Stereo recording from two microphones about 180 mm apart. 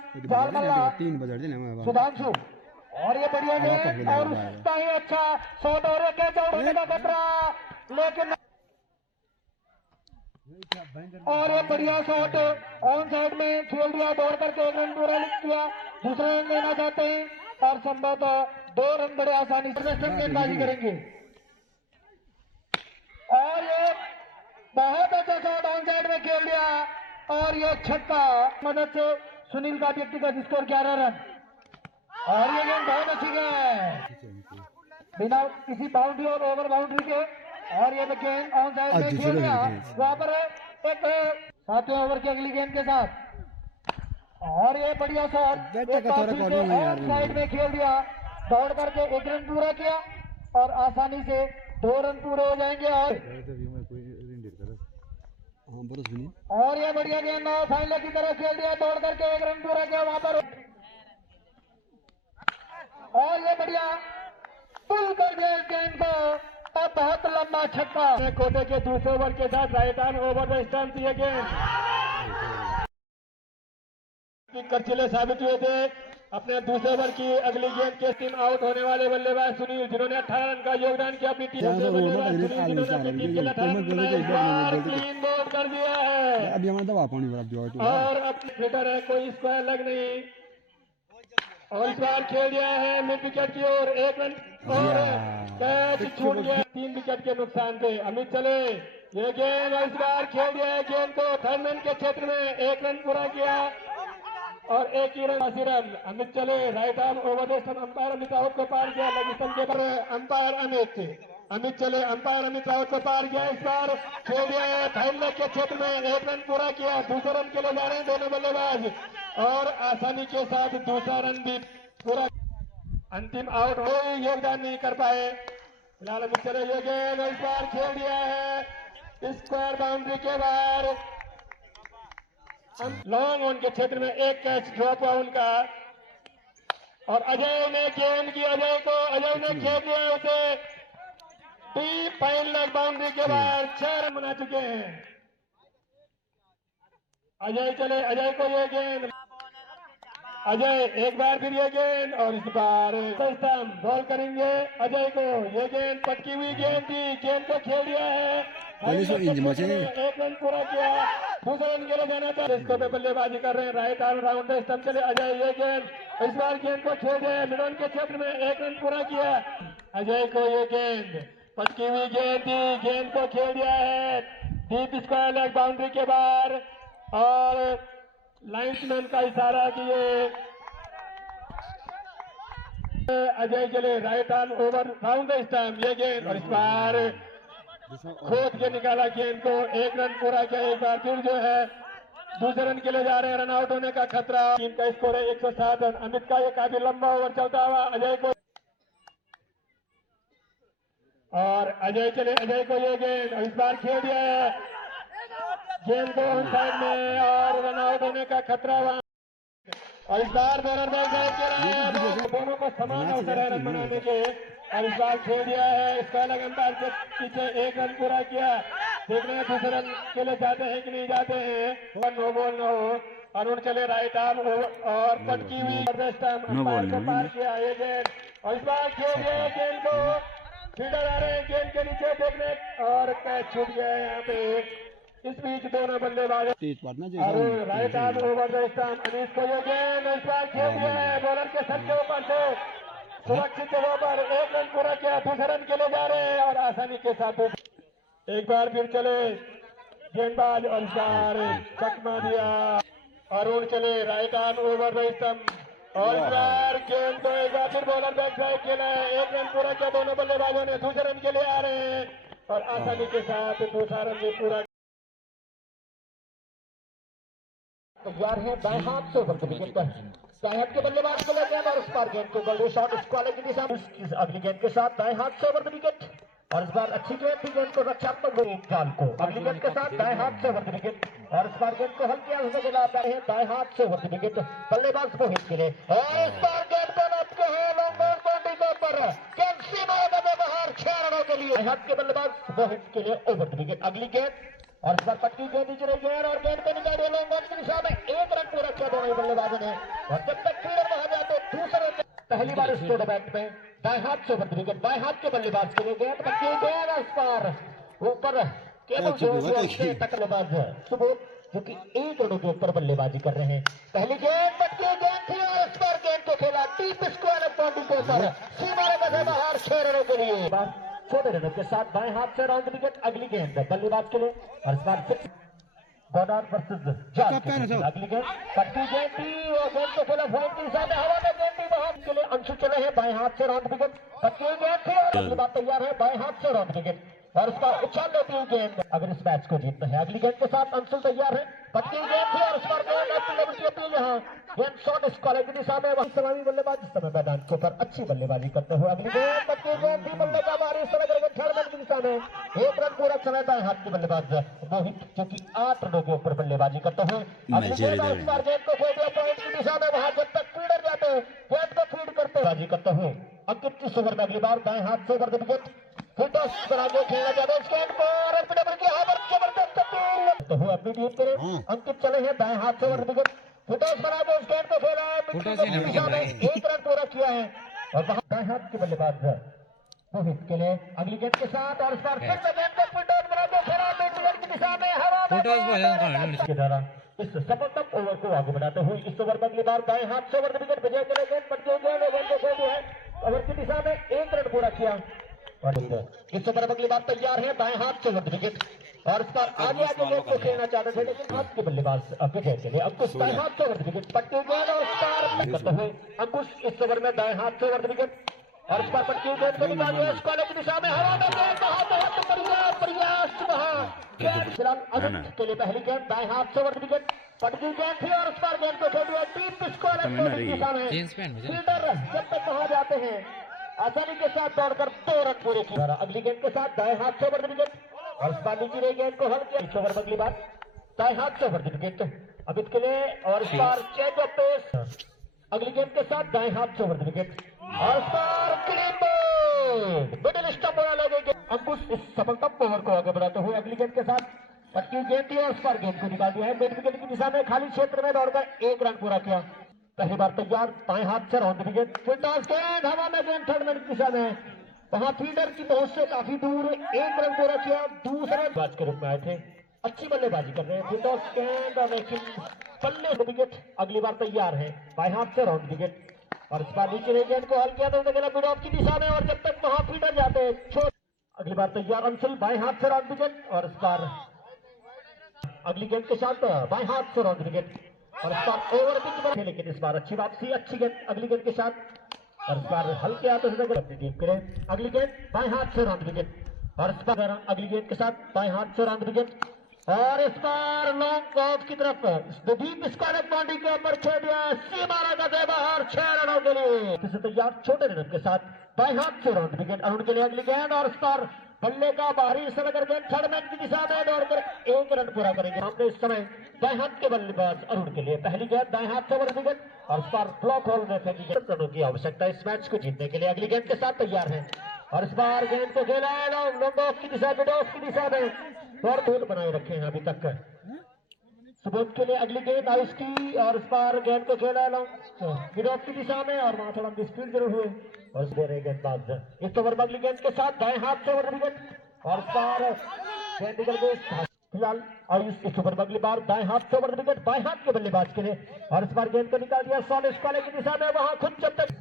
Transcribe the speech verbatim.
तीन बजे सुधांशु और ये बढ़िया गेंद और उसका ही अच्छा शॉट और एक कैच आउट होने का खतरा, लेकिन और ये बढ़िया शॉट ऑन साइड में खेल दिया, दौड़ करके एक रन पूरा लिख किया, दूसरा रन लेना चाहते हैं और संभवतः दो रन बड़े आसानी से गेंदबाजी करेंगे। और ये बहुत अच्छा शॉट ऑन साइड में खेल दिया और ये छक्का मदद से सुनील का व्यक्तिगत स्कोर ग्यारह रन। और ये गेंद बहुत अच्छी है बिना किसी बाउंड्री और ओवर बाउंड्री के, और ये गेंद ऑन साइड में खेल गया वहां पर एक सातवें ओवर की अगली गेंद के साथ। और ये बढ़िया शॉट ऑन साइड में खेल दिया, दौड़ करके एक रन पूरा किया और आसानी से दो रन पूरे हो जाएंगे। और और ये बढ़िया गेंद फाइनल की तरफ खेल दिया, दौड़ करके एक रन पूरा किया वहां पर। और ये बढ़िया पुल कर दिया इस गेंद को, अब बहुत लंबा छक्का। कोटे के दूसरे ओवर के साथ right hand over the stump ये गेंद खर्चीले साबित हुए थे। अपने दूसरे ओवर की अगली गेंद के टीम आउट होने वाले बल्लेबाज सुनील, जिन्होंने अठारह रन का योगदान किया अपनी टीम से, बल्लेबाज सुनील जिन्होंने अपनी टीम के लिए अठारह रन क्लीन बोल्ड कर दिया है। और अपने फिटर है, कोई स्क्वायर लग नहीं और इस बार खेल दिया है मिड विकेट की ओर, एक रन और कैच छूट गया तीन विकेट के नुकसान पे। अमित चले ये गेंद इस बार खेल दिया है गेंद को थर्ड मैन के क्षेत्र में, एक रन पूरा किया और एक ही रन रन। अमित चले right arm over the stump, umpire Amit Raut को पार किया, लगी स्टंप के पर अंपायर अमित अमित चले अंपायर अमित राउत को पार किया, इस बार खेल दिया है फाइनल के क्षेत्र में, एक रन पूरा किया, दूसरे रन के लिए जा रहे हैं दोनों बल्लेबाज और आसानी के साथ दूसरा रन भी पूरा। अंतिम आउट हो योगदान नहीं कर पाए फिलहाल। अमित चले ये गेंद इस बार खेल दिया है स्क्वायर बाउंड्री के बाहर, लॉन्ग ऑन के क्षेत्र में, एक कैच ड्रॉप हुआ उनका। और अजय ने गेंद की, अजय को अजय ने खेल दिया उसे डीप फाइनल बाउंड्री के बाद, छह रन बना चुके हैं अजय चले। अजय को ये गेंद, अजय एक बार फिर ये गेंद और इस बार बॉल करेंगे अजय को, ये गेंद पटकी हुई गेंद थी, गेंद को खेल दिया है, एक रन पूरा किया, दूसरे रन के लिए जाना था, इसको पे बल्लेबाजी कर रहे हैं राइट आर्म राउंड स्टंप के लिए अजय। ये गेंद इस बार गेंद को खेल दिया मिडन के क्षेत्र में, एक रन पूरा किया अजय को, ये गेंद पटकी हुई गेंद थी, गेंद को खेल दिया है डीप स्क्वायर लेग बाउंड्री के बाहर और लाइन्समैन का इशारा कि ये अजय के लिए right arm over round stump, ये गेंद और इस बार खोद के निकाला गेंद को, एक रन पूरा किया। एक बार फिर जो है दूसरे रन के लिए जा रहे हैं, रन आउट होने का खतरा। टीम का स्कोर है एक सौ सात रन। अमित का ये काफी लंबा ओवर चलता हुआ अजय को, और अजय चले अजय को ये गेंद और इस बार खेल दिया है गेंद को ऑन साइड में और रन आउट होने का खतरा वहां। और इस बार बॉलर बैक साइड के रहे हैं, दोनों को समान अवसर है रन बनाने के। और इस बार खेल दिया है इसका लग अंपायर के पीछे, एक रन पूरा किया। देख रहे हैं दूसरे रन के लिए जाते हैं कि नहीं जाते हैं, नो बॉल नो। अरुण चले राइट आर्म और पटकी हुई अंपायर को पार किया ये गेंद और इस बार खेल दिया गेंद को, फील्डर आ रहे हैं गेंद के नीचे देखने और कैच छूट गया है यहाँ पे। इस बीच दोनों बल्लेबाज right arm over the stump, Anish को ये गेंद इस बार खेल दिया है बॉलर के सर के ऊपर से सुरक्षित जगह पर, एक रन पूरा किया, दूसरे रन के लिए जा रहे हैं और आसानी के साथ एक बार फिर चले गेंदबाज और इस बार चकमा दिया। अरुण चले right arm over the stump और इस बार गेंद को एक बार फिर बॉलर बैक साइड खेला है, एक रन पूरा किया दोनों बल्लेबाजों ने, दूसरे रन के लिए आ रहे हैं और आसानी के साथ दूसरा रन भी पूरा। तैयार है बाएं हाथ से ओवर विकेट पर, दाएं हाथ के बल्लेबाज को लेकर और उस पर गेंद को गोल्डन शॉट स्क्वायर की दिशा, अगली गेंद के साथ दाएं हाथ से ओवर विकेट। और इस बार अच्छी गेंद भी गेंद को रक्षात्मक जाल को अगली गेंद के साथ दाएं हाथ से ओवर द विकेट और इस बार गेंद को हल्के हाथ से खेला जा रहे हैं दाएं हाथ से ओवर द विकेट बल्लेबाज को हिट के लिए और इस बार गेंद को नापते हैं लॉन्ग ऑन बाउंड्री के ऊपर कैंसिनो का व्यवहार छह रनों के लिए हाथ के बल्लेबाज वो हिट के लिए ओवर द विकेट अगली गेंद और इस बार पट्टी गेंद नीचे रही गेंद और गेंद को निकाले लॉन्ग ऑन की दिशा में एक रन पूरा किया दोनों बल्लेबाजों ने और जब तक फील्डर वहां जाए तो दूसरे पहली बार इस टूर्नामेंट में दाएं हाथ से ओवर द विकेट बाएं हाथ के बल्लेबाज के लिए गेंद पट्टी गेंद इस बार ऊपर केवल से टकरबाज सुबोध जो कि एक रनों के ऊपर बल्लेबाजी कर रहे हैं पहली गेंद पट्टी गेंद थी और इस बार गेंद को खेला डीप स्क्वायर बाउंड्री के ऊपर सीमा रेखा से बाहर छह रनों के लिए छोटे रनों के साथ बाएं हाथ से राउंड विकेट अगली गेंद बल्लेबाज के लिए और इस बार सिक्स गॉडार वर्सेस जाल अगली गेंद पट्टी गेंद थी और गेंद को खेला पॉइंट के साथ हवा में गेंद भी वहां के लिए अंशु चले हैं बाएं हाथ से राउंड विकेट पट्टी गेंद थी और बल्लेबाज तैयार है बाएं हाथ से राउंड विकेट और इस बार उछाल लेती हुई गेंद अगर इस मैच को जीतना है अगली गेंद के साथ अंशुल तैयार है पट्टी गेंद थी और इस बार गेंद यहाँ गेंद शॉट स्क्वायर की दिशा में सलामी बल्लेबाज इस समय मैदान के ऊपर अच्छी बल्लेबाजी करते हुए अगली गेंद पट्टी गेंद थी बल्ले का मारी इस समय करके थर्ड रन की दिशा में एक रन पूरा समय दाएं हाथ के बल्लेबाज मोहित जो कि आठ रनों के ऊपर बल्लेबाजी करते हुए अगली गेंद इस बार गेंद को खेल दिया पॉइंट की दिशा में वहां जब तक फील्डर जाते गेंद को फीड करते बाजी करते हुए अंकित इस ओवर में अगली बार दाएं हाथ से ओवर द विकेट खेलना चाहते हैं गेंद को जबरदस्त तो अपनी टीम के लिए अंकित चले हैं दाएं हाथ से ओवर द विकेट फुटॉस बना के उस गेंद को खेला है एक रन पूरा किया है और दाएं हाथ के बल्लेबाज मोहित के लिए अगली गेंद के साथ और इस बार फिर से गेंद को फुटॉस बना के खेला मिडविकेट की दिशा में हवा के द्वारा इस सफलतम ओवर को आगे बढ़ाते हुए इस ओवर में अगली बार दाएं हाथ से ओवर द विकेट विजय के लिए गेंद पटके गेंद गेंद को खेल है ओवर की दिशा में एक रन पूरा किया और इस ओवर अगली बार तैयार है दाएं हाथ से ओवर द विकेट और इस बार आगे आगे गेंद को खेलना चाहते थे लेकिन हाथ के बल्लेबाज विजय के लिए अंकुश दाएं हाथ से ओवर द विकेट पट्टी गेंद और इस बार करते हुए अंकुश इस ओवर में दाएं हाथ से ओवर द विकेट और इस बार पट्टी गेंद को निकालिए स्क्वायर की दिशा में हवा में गेंद बहुत बहुत बढ़िया प्रयास वहां फिलहाल अमित के लिए पहली गेंद दाएं हाथ से ओवर द विकेट पटकी गेंद थी और इस बार गेंद को खेल दिया डीप स्क्वायर की दिशा में फील्डर जब तक वहां जाते हैं आसानी के साथ दौड़कर दो रन पूरे किया अगली गेंद के साथ दाएं हाथ से ओवर द विकेट और इस बार नीचे रही गेंद को हल किया इस ओवर में अगली बार दाएं हाथ से ओवर द विकेट अमित के लिए और इस बार चेंज ऑफ पेस अगली गेंद के साथ दाएं हाथ से ओवर द विकेट और इस बार क्लीन बोल्ड मिडिल स्टंप बना लगेगी अंकुश इस सफलतम ओवर को आगे बढ़ाते हुए अगली गेंद के साथ पटकी गेंद थी और इस बार गेंद को निकाल दिया है मिड विकेट की दिशा में खाली क्षेत्र में दौड़कर एक रन पूरा किया पहली बार तैयार बाएं हाथ से राउंड विकेट फिर टॉस गेंद हवा में गेंद थर्ड मैन की दिशा में वहां फील्डर की पहुंच से काफी दूर एक रन पूरा किया दूसरे बाज के रूप में आए थे अच्छी बल्लेबाजी कर रहे हैं फिर टॉस गेंद लेकिन पल्ले विकेट अगली बार तैयार है बाएं हाथ से राउंड विकेट और इस बार नीचे गेंद को हल किया तो मिड ऑफ की दिशा में और जब तक वहां फील्डर जाते हैं अगली बार तैयार अंशुल बाएं हाथ से राउंड विकेट और इस बार अगली गेंद के साथ बाएं हाथ से राउंड विकेट और इस बार ओवर पिच पर लेकिन इस बार अच्छी वापसी अच्छी गेंद अगली गेंद के साथ और इस बार हल्के हाथों से टीम करें अगली गेंद बाएं हाथ से राउंड विकेट और इस बार अगली गेंद के साथ बाएं हाथ से राउंड विकेट और इस बार लॉन्ग ऑफ की तरफ डीप स्क्वायर बाउंड्री के ऊपर खेल दिया सीमा रेखा से बाहर छह रनों के लिए फिर से तैयार छोटे रन के साथ बाएं हाथ से राउंड विकेट अरुण के लिए अगली गेंद और इस बार बल्ले का बाहरी से लगर गेंद थर्ड मैन की दिशा में दौड़कर एक रन पूरा करेंगे हमने इस समय दाएं हाथ के बल्लेबाज अरुण के लिए पहली गेंद दाएं हाथ से ओवर विकेट और इस बार ब्लॉक होल में फेंकी गई रनों की आवश्यकता इस मैच को जीतने के लिए अगली गेंद के साथ तैयार है और इस बार गेंद को खेला है लॉन्ग ऑफ की दिशा मिड ऑफ की दिशा में और दूर बनाए रखे हैं अभी तक सुबोध के लिए अगली गेंद आयुष की और इस बार गेंद को खेला है लॉन्ग मिड ऑफ की दिशा में और वहां थोड़ा मिसफील्ड जरूर हुए और इस बार गेंदबाज इस ओवर में अगली गेंद के साथ दाएं हाथ से ओवर विकेट और इस बार गेंद निकल गई फिलहाल आयुष इस ओवर में अगली बार दाएं हाथ से ओवर विकेट बाएं हाथ के बल्लेबाज के लिए और इस बार गेंद को निकाल दिया सॉलिड स्क्वायर की दिशा में वहां खुद जब तक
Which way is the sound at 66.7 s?
25° right (ahead or behind).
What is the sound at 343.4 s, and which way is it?
A man's voice, 25° right (ahead or behind).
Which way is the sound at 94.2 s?
30° right (ahead or behind).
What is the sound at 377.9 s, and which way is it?
A man's voice, 25° right (ahead or behind).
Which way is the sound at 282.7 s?
25° right (ahead or behind).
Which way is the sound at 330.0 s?
30° right (ahead or behind).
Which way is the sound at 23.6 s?
25° right (ahead or behind).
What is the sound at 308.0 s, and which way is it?
A man's voice, 30° right (ahead or behind).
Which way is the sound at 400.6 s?
25° right (ahead or behind).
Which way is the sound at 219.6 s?
30° right (ahead or behind).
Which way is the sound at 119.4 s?
25° right (ahead or behind).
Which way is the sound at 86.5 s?
55° right (ahead or behind).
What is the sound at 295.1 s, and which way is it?
Speech, 30° right (ahead or behind).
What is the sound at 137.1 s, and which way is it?
A man's voice, 30° right (ahead or behind).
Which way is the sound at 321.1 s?
30° right (ahead or behind).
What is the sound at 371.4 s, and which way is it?
Speech, 45° right (ahead or behind).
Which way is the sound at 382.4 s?
25° right (ahead or behind).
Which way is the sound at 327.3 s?
45° right (ahead or behind).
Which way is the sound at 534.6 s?
25° right (ahead or behind).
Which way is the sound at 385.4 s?
65° left (ahead or behind).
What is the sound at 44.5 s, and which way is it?
A man's voice, 25° right (ahead or behind).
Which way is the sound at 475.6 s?
25° right (ahead or behind).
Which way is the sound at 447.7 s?
25° right (ahead or behind).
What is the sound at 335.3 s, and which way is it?
A man's voice, 25° right (ahead or behind).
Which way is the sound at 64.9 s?
25° right (ahead or behind).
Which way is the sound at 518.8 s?
30° right (ahead or behind).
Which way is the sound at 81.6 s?
50° right (ahead or behind).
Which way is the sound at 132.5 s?
15° right (ahead or behind).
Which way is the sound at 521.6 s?
25° right (ahead or behind).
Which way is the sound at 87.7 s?
30° right (ahead or behind).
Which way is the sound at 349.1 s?
Centre (ahead or behind).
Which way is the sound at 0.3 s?
25° right (ahead or behind).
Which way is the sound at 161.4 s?
25° right (ahead or behind).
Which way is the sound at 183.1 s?
25° right (ahead or behind).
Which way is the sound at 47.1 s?
25° right (ahead or behind).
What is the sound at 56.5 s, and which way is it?
A man's voice, 25° right (ahead or behind).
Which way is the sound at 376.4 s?
25° right (ahead or behind).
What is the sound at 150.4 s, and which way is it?
A man's voice, 25° right (ahead or behind).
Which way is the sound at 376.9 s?
25° right (ahead or behind).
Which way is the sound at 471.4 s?
25° right (ahead or behind).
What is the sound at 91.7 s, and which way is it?
A man's voice, 30° right (ahead or behind).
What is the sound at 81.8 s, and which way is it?
A man's voice, 25° right (ahead or behind).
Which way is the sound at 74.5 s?
25° right (ahead or behind).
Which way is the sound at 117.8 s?
25° right (ahead or behind).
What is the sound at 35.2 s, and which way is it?
A man's voice, 25° right (ahead or behind).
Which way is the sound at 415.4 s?
30° right (ahead or behind).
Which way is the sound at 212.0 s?
30° right (ahead or behind).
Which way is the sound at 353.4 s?
25° right (ahead or behind).